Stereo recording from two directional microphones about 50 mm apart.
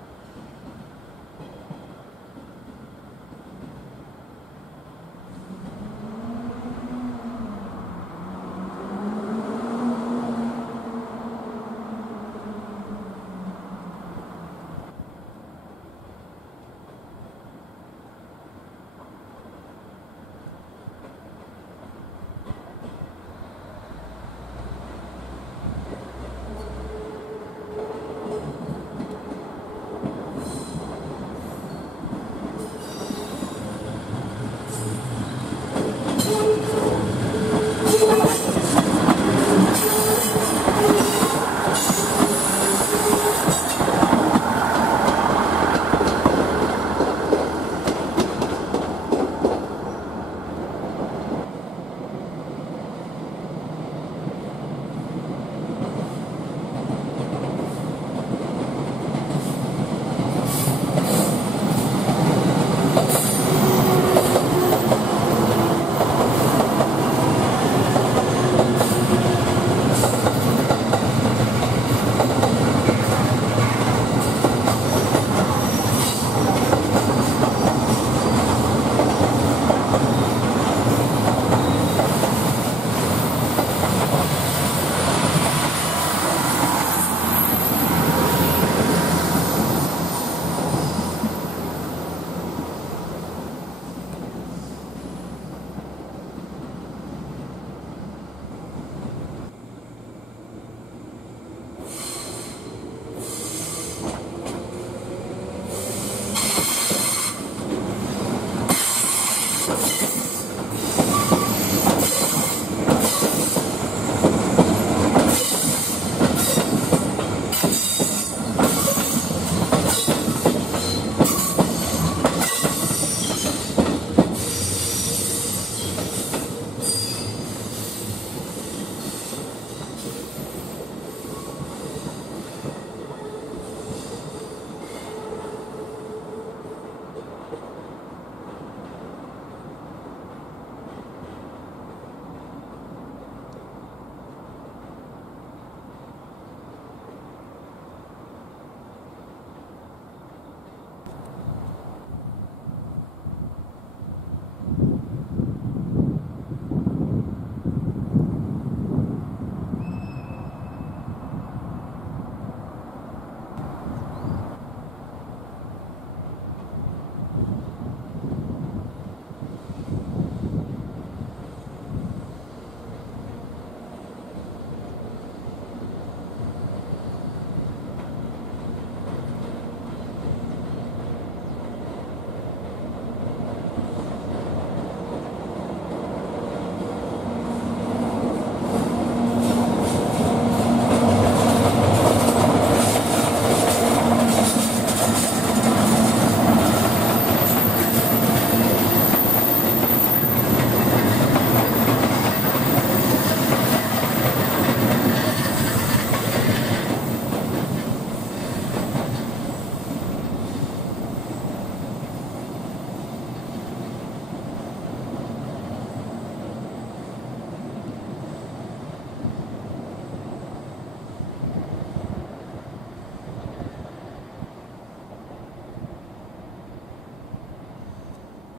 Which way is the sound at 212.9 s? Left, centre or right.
Centre.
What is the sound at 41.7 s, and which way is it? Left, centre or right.
Train, centre.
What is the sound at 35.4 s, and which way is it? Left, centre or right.
Train, centre.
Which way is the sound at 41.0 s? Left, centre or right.
Centre.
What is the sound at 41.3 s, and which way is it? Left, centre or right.
Train, centre.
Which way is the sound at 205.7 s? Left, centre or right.
Centre.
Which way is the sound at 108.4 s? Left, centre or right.
Centre.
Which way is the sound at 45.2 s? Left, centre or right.
Right.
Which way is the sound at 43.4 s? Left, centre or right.
Centre.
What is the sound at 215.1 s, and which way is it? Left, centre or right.
Vehicle, centre.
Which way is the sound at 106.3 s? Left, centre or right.
Centre.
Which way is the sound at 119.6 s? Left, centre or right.
Centre.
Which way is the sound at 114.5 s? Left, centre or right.
Centre.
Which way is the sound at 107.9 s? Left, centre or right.
Centre.